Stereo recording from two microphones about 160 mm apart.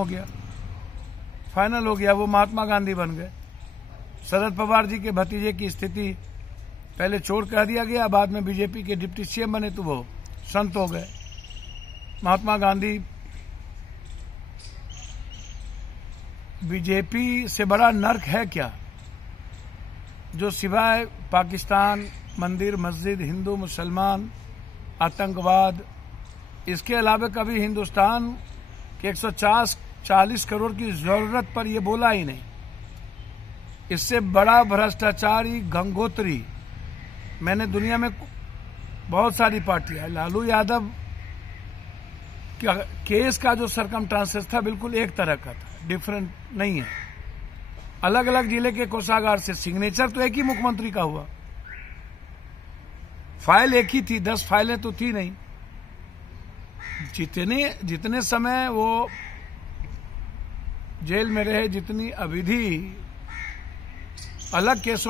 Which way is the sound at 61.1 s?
15° left (ahead or behind).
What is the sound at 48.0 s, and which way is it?
A man's voice, 15° left (ahead or behind).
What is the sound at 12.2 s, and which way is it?
Speech, 15° left (ahead or behind).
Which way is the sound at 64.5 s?
20° left (ahead or behind).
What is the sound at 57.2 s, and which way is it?
A man's voice, 20° left (ahead or behind).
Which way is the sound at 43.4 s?
10° left (ahead or behind).